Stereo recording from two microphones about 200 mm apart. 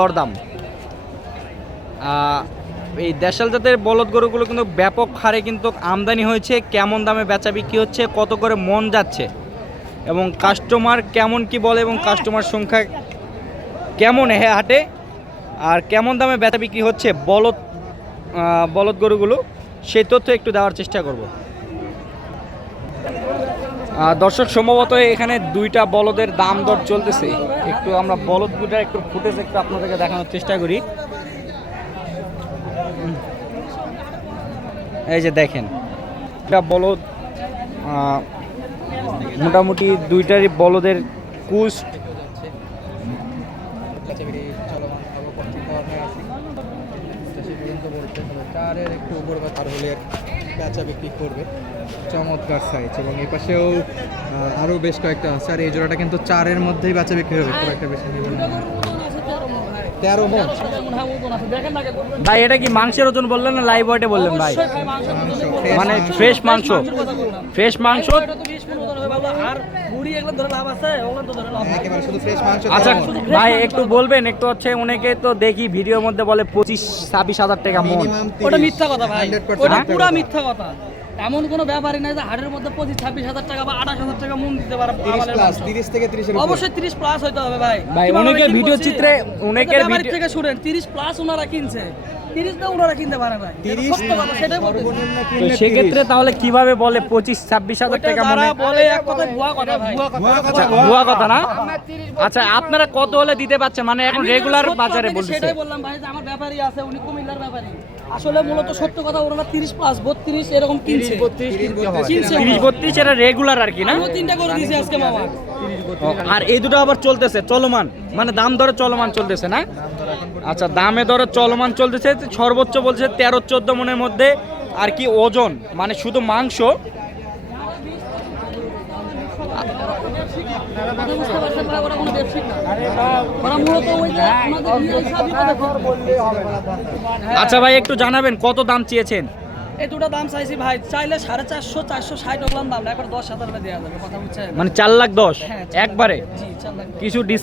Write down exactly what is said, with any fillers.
দরদাম। এই দেশাল জাতের বলদ গরুগুলো কিন্তু ব্যাপক হারে কিন্তু আমদানি হয়েছে, কেমন দামে বেচা বিক্রি হচ্ছে, কত করে মন যাচ্ছে এবং কাস্টমার কেমন কি বলে এবং কাস্টমার সংখ্যা কেমন হ্যাঁ হাটে আর কেমন দামে বেচা বিক্রি হচ্ছে বলদ বলদ গরুগুলো, সেই তথ্য একটু দেওয়ার চেষ্টা করব। দর্শক সম্ভবত এখানে দুইটা বলদের দাম দর চলতেছে, একটু আমরা বলদ দুটার একটু ফুটেজ একটু আপনাদেরকে দেখানোর চেষ্টা করি। এই যে দেখেন এটা বলদ, মোটামুটি দুইটারই বলদের কুচ একটু উপর বা তার হলে বেচা বিক্রি করবে, চমৎকার সাইজ। এবং এই পাশেও আরও বেশ কয়েকটা আছে, আর এই জোড়াটা কিন্তু চারের মধ্যেই বেচা বিক্রি হবে, খুব একটা বেশি নেবেন না। তেরো মন ভাই, এটা কি মাংসের ওজন বললেন না লাইভ ওয়েটে বললেন ভাই? মানে ফ্রেশ মাংস, ফ্রেশ মাংস। আচ্ছা ভাই একটু বলবেন, একটু হচ্ছে অনেকে তো দেখি ভিডিওর মধ্যে বলে পঁচিশ ছাব্বিশ হাজার টাকা মন, ওটা মিথ্যা কথা ভাই, ওটা পুরো মিথ্যা কথা। এমন কোনো ব্যাপারই নাই যে হাটের মধ্যে পঁচিশ ছাব্বিশ হাজার টাকা বা আঠাশ হাজার টাকা মন দিতে পারে। তিরিশ থেকে ত্রিশ অবশ্যই তিরিশ প্লাস হইতে হবে ভাই। অনেকের ভিডিও চিত্রে অনেকের ভিডিও থেকে শুনেন তিরিশ প্লাস ওনারা কিনছে, তিরিশ না ওনারা কিনতে পারে ভাই, সেটাই বলতে। সেক্ষেত্রে তাহলে কিভাবে বলে পঁচিশ ছাব্বিশ হাজার টাকা মনে বলে? এক কথা ভুয়া কথা ভাই, ভুয়া কথা না। আচ্ছা আপনারা কত হলে দিতে পারছেন মানে এখন রেগুলার বাজারে বলছেন? সেটাই বললাম ভাই যে আমার ব্যাপারী আছে, উনি কুমিল্লার ব্যাপারী, আসলে মূলত সত্য কথা ওনারা তিরিশ প্লাস বত্রিশ এরকম কিনছে, তিরিশ বত্রিশ এটা রেগুলার আর কি না। আমি তিনটা করে দিয়েছি আজকে মামা, আর এই দুটো আবার চলতেছে চলমান, মানে দাম দরে চলমান চলতেছে না? আচ্ছা দামে দরে চলমান চলতেছে, সর্বোচ্চ বলছে তেরো চোদ্দ মনের মধ্যে আর কি ওজন, মানে শুধু মাংস। আচ্ছা ভাই একটু জানাবেন কত দাম চেয়েছেন? এই দুটো দাম চাইছি ভাই, চাইলে সাড়ে চারশো চারশো ষাট ওগুলো দাম, একবার দশ হাজার দেওয়া যাবে, কথা বুঝছেন? মানে চার লাখ দশ একবারে, কিছু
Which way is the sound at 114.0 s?
25° left (ahead or behind).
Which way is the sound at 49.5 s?
35° left (ahead or behind).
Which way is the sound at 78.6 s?
Centre (ahead or behind).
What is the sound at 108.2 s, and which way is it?
A man's voice, 20° left (ahead or behind).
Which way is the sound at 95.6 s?
25° left (ahead or behind).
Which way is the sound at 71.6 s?
60° left (ahead or behind).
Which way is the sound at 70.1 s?
10° left (ahead or behind).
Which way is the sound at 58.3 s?
15° left (ahead or behind).